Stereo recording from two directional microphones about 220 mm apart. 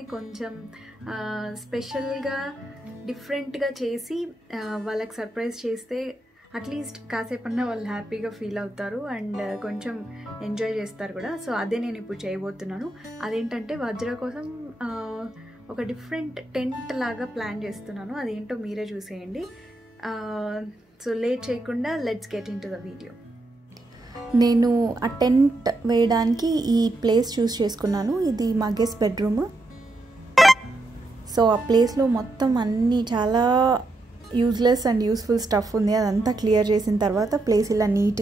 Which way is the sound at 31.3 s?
20° right (ahead or behind).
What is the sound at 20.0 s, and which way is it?
A woman's voice, centre (ahead or behind).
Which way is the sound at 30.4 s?
Centre (ahead or behind).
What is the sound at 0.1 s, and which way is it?
A woman's voice, centre (ahead or behind).